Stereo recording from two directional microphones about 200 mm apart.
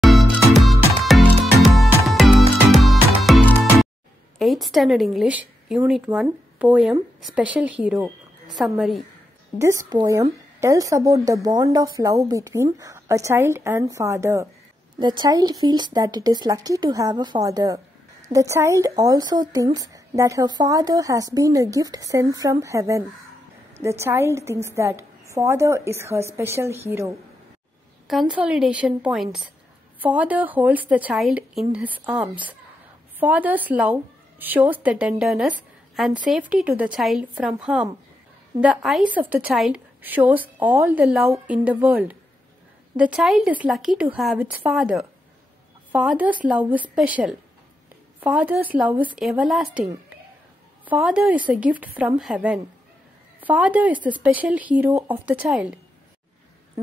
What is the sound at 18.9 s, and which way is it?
A woman's voice, 20° right (ahead or behind).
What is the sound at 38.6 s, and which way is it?
A woman's voice, 5° right (ahead or behind).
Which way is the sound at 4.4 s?
Centre (ahead or behind).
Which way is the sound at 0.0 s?
Centre (ahead or behind).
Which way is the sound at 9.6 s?
15° right (ahead or behind).